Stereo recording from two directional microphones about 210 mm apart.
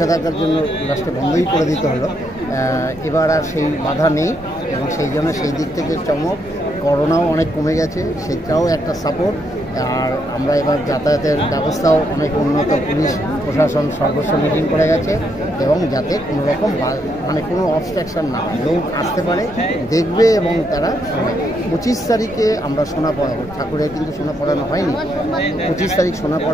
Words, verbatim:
থাকার জন্য লাস্টে বন্ধই করে দিতে হলো। এবার আর সেই বাধা নেই এবং সেই জন্য সেই দিক থেকে চমক। করোনাও অনেক কমে গেছে, সেটাও একটা সাপোর্ট। আর আমরা এবার যাতায়াতের ব্যবস্থাও অনেক উন্নত, পুলিশ প্রশাসন সর্বস্ব মিটিং করে গেছে এবং যাতে কোনো রকম মানে কোনো অবস্ট্রাকশন না, লোক আসতে পারে, দেখবে এবং তারা পঁচিশ তারিখে আমরা সোনা পড়াবো। ঠাকুরের কিন্তু সোনা পড়ানো হয়নি, পঁচিশ তারিখ সোনা পড়া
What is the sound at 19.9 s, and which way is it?
A man's voice, 15° left (ahead or behind).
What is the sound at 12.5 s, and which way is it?
Speech, 35° left (ahead or behind).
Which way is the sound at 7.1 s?
15° left (ahead or behind).